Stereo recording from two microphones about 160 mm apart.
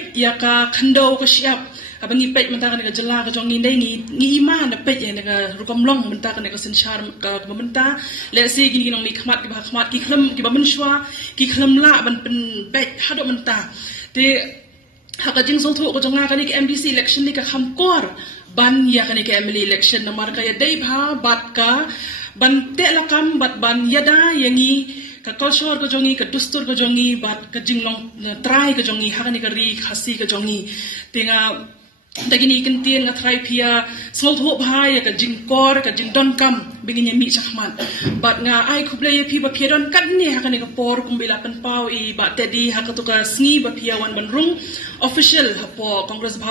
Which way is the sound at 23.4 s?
55° left (ahead or behind).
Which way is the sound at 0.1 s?
55° left (ahead or behind).